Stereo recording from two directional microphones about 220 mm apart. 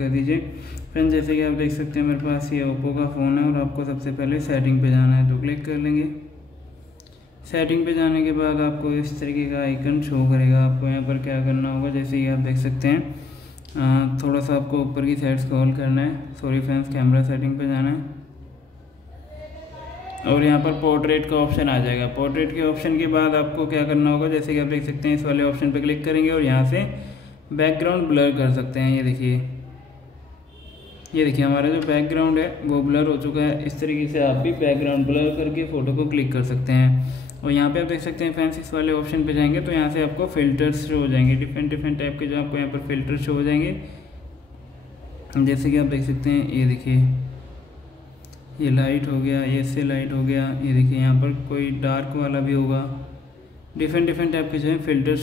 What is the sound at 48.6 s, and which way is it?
A man's voice, 50° left (ahead or behind).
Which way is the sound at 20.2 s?
50° left (ahead or behind).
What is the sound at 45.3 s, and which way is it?
A man's voice, 50° left (ahead or behind).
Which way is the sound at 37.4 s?
50° left (ahead or behind).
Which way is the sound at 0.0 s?
45° left (ahead or behind).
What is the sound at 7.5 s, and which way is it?
A man's voice, 50° left (ahead or behind).